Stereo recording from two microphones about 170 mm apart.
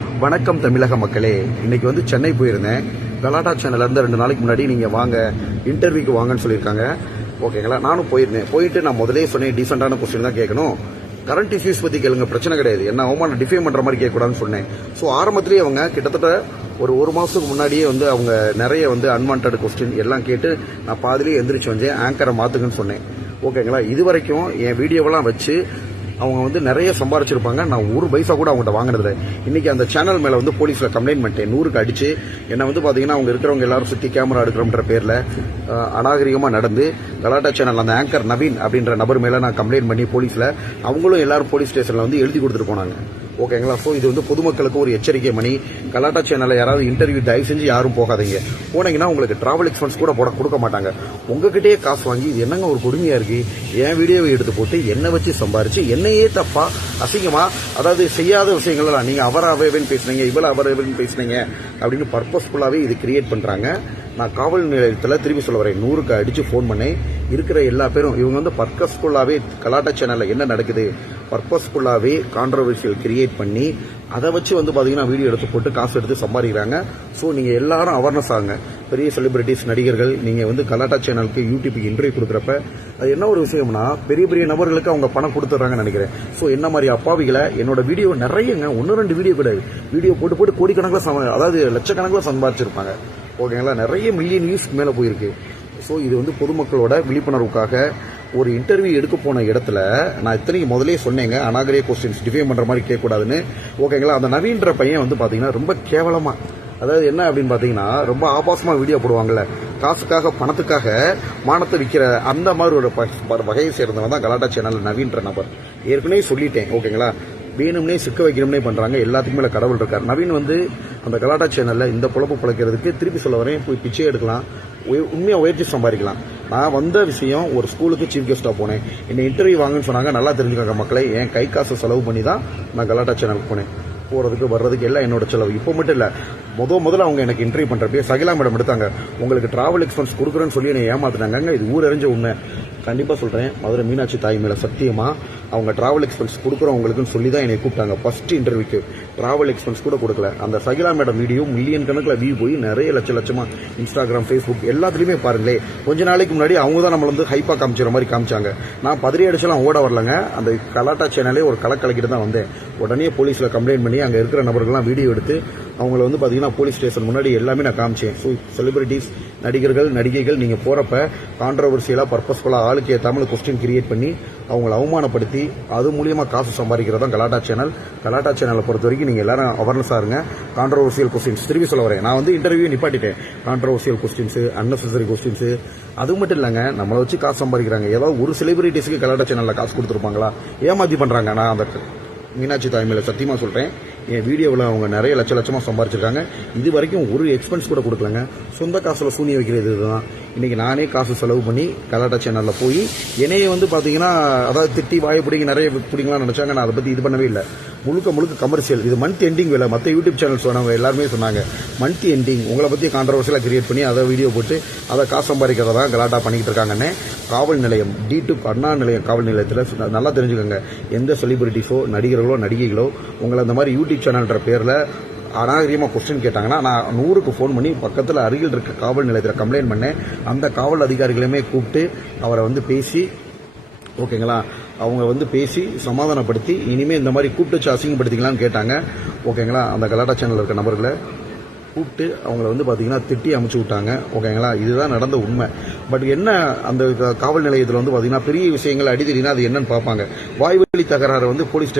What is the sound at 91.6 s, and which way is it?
A man's voice, 10° left (ahead or behind).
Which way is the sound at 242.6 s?
10° left (ahead or behind).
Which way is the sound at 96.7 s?
10° left (ahead or behind).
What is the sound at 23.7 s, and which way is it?
A man's voice, 10° left (ahead or behind).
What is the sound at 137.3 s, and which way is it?
Speech, 10° left (ahead or behind).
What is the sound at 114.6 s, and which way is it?
A man's voice, 10° left (ahead or behind).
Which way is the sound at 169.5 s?
10° left (ahead or behind).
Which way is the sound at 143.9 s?
10° left (ahead or behind).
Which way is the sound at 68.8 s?
10° left (ahead or behind).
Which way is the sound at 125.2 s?
10° left (ahead or behind).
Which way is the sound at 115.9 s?
10° left (ahead or behind).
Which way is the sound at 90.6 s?
15° left (ahead or behind).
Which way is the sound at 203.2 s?
10° left (ahead or behind).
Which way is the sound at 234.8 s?
10° left (ahead or behind).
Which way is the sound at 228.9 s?
5° left (ahead or behind).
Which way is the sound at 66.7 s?
10° left (ahead or behind).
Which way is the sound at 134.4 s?
10° left (ahead or behind).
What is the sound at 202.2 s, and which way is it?
Speech, 10° right (ahead or behind).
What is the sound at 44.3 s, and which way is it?
A man's voice, 10° left (ahead or behind).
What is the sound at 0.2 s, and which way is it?
A man's voice, 5° left (ahead or behind).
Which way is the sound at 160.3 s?
15° left (ahead or behind).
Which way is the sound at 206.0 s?
10° left (ahead or behind).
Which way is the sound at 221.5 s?
10° left (ahead or behind).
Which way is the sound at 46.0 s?
10° left (ahead or behind).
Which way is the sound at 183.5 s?
10° left (ahead or behind).